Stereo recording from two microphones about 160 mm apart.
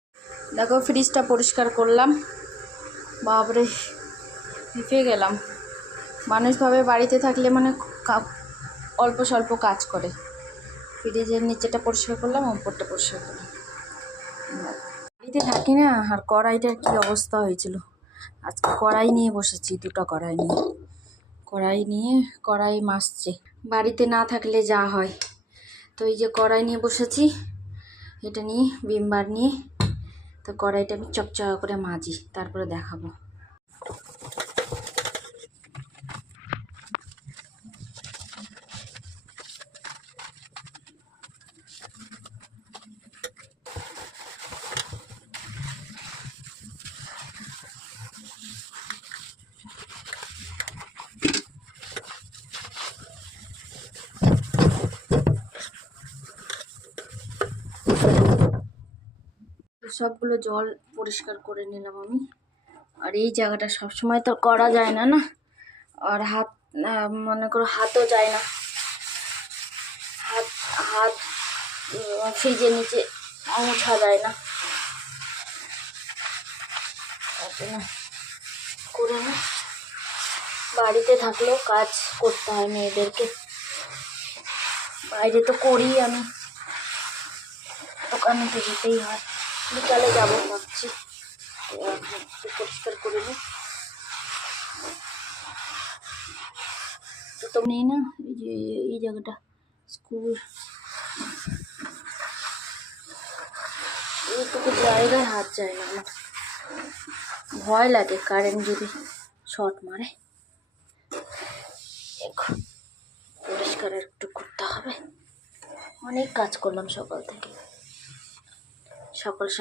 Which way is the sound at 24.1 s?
25° right (ahead or behind).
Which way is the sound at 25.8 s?
25° right (ahead or behind).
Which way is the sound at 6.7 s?
30° right (ahead or behind).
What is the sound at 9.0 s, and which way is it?
Speech, centre (ahead or behind).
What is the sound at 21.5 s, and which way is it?
A woman's voice, 50° right (ahead or behind).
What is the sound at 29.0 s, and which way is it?
A woman's voice, 15° right (ahead or behind).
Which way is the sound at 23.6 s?
30° right (ahead or behind).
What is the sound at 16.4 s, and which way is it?
Speech, 10° right (ahead or behind).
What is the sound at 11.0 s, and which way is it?
Speech, 5° left (ahead or behind).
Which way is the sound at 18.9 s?
Centre (ahead or behind).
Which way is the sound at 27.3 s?
20° right (ahead or behind).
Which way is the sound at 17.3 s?
45° right (ahead or behind).